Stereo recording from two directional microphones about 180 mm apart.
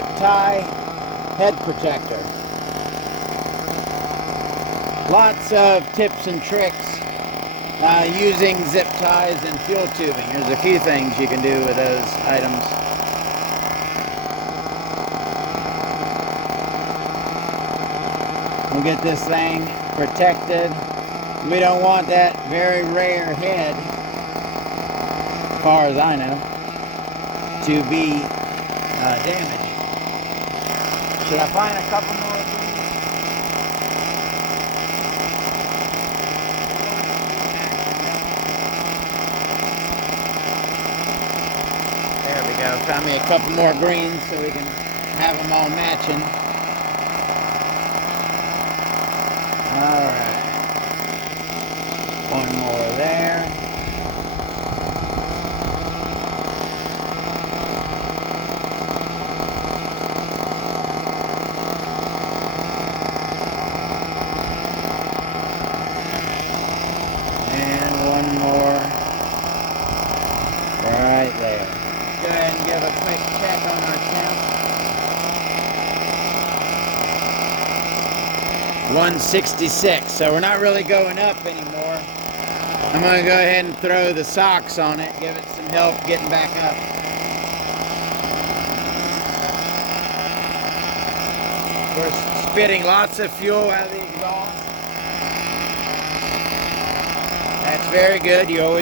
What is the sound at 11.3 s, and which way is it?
Speech, 45° right (ahead or behind).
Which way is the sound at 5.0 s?
45° right (ahead or behind).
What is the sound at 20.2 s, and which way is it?
Speech, 45° right (ahead or behind).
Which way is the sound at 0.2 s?
35° right (ahead or behind).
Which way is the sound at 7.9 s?
45° right (ahead or behind).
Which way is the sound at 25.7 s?
45° right (ahead or behind).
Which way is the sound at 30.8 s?
45° right (ahead or behind).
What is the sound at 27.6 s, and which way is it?
Speech, 40° right (ahead or behind).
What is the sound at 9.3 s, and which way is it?
Speech, 45° right (ahead or behind).